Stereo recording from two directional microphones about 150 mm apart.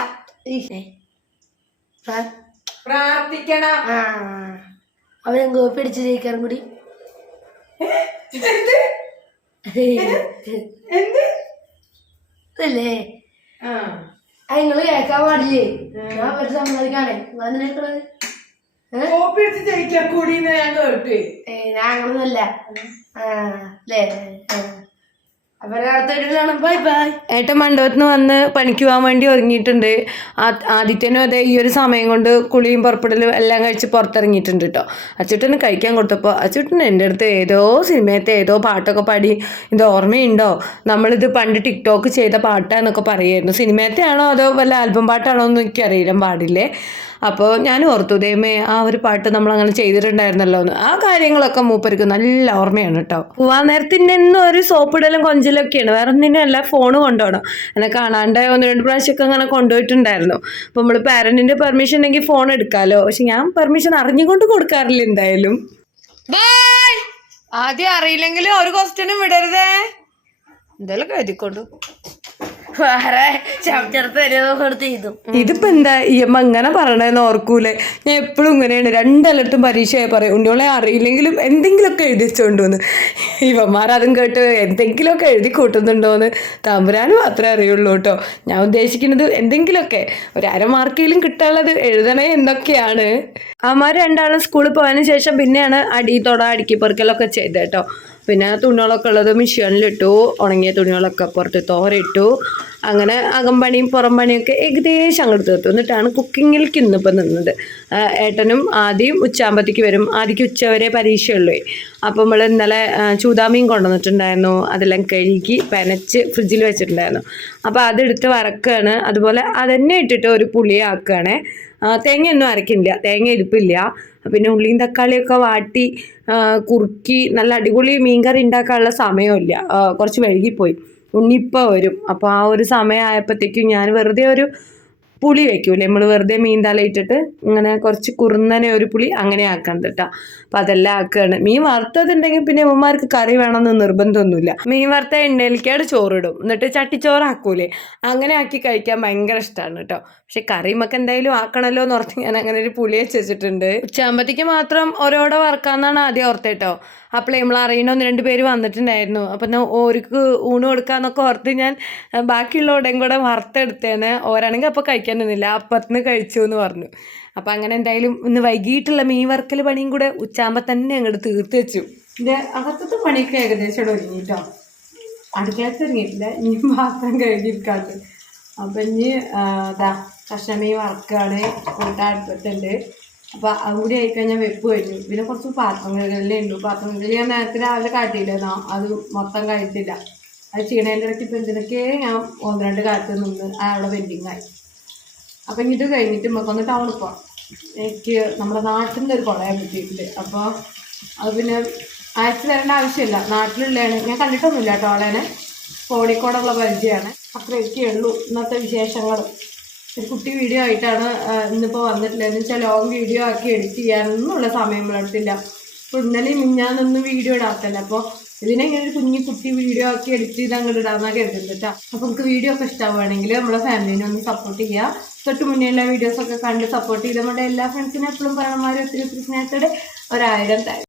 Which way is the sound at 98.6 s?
30° left (ahead or behind).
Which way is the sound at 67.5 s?
Centre (ahead or behind).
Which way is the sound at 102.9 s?
20° left (ahead or behind).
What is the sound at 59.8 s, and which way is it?
A woman's voice, 10° left (ahead or behind).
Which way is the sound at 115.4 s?
15° left (ahead or behind).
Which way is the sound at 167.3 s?
30° left (ahead or behind).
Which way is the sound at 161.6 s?
10° left (ahead or behind).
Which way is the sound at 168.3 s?
15° left (ahead or behind).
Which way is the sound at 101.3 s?
45° left (ahead or behind).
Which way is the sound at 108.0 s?
15° left (ahead or behind).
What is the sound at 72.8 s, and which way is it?
A woman's voice, 10° right (ahead or behind).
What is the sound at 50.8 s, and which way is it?
A woman's voice, 35° left (ahead or behind).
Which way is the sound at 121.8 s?
30° left (ahead or behind).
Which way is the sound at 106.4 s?
5° left (ahead or behind).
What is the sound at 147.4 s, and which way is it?
Speech, 25° left (ahead or behind).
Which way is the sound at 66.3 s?
70° right (ahead or behind).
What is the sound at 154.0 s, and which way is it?
Speech, 30° left (ahead or behind).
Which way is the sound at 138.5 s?
20° left (ahead or behind).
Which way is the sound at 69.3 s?
15° right (ahead or behind).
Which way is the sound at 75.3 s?
25° left (ahead or behind).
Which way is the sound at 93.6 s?
20° left (ahead or behind).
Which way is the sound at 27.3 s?
20° left (ahead or behind).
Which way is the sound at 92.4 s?
30° left (ahead or behind).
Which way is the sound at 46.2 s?
30° left (ahead or behind).